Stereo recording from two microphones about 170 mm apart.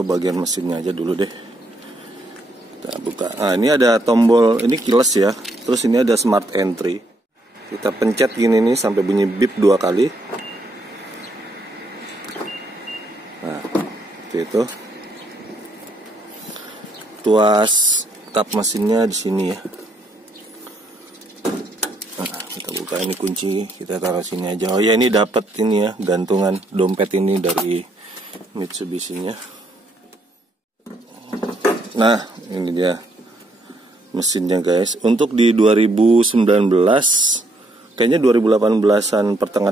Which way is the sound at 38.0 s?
20° right (ahead or behind).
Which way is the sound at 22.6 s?
20° right (ahead or behind).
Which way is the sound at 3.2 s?
25° right (ahead or behind).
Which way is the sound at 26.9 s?
35° right (ahead or behind).